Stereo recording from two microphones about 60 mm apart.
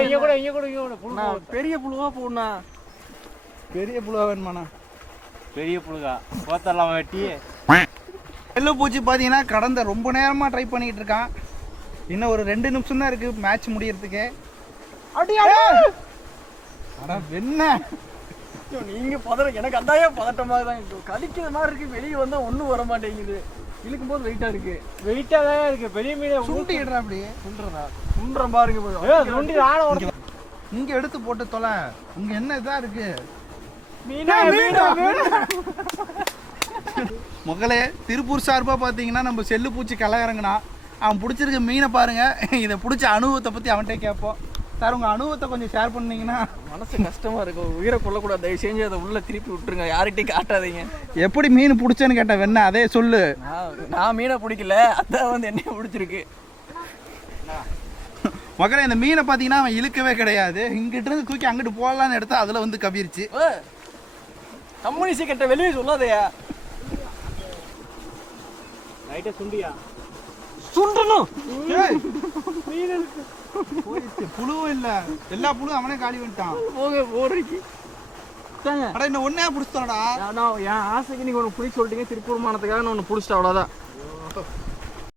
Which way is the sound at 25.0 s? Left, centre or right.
Centre.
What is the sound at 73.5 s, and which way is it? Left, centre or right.
Speech, right.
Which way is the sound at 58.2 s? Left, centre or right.
Centre.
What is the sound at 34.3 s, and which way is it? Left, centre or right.
A man's voice, right.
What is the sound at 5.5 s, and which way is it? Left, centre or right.
Speech, centre.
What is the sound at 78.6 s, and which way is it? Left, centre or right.
Speech, right.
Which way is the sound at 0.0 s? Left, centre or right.
Centre.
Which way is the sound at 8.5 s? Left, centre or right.
Centre.